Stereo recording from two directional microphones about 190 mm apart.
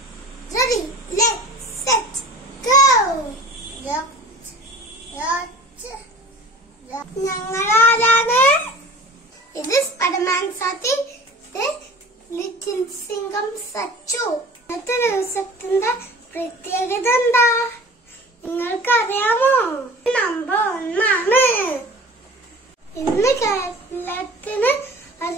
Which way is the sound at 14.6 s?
15° left (ahead or behind).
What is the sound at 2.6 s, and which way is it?
Babbling, 20° left (ahead or behind).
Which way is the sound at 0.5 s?
20° left (ahead or behind).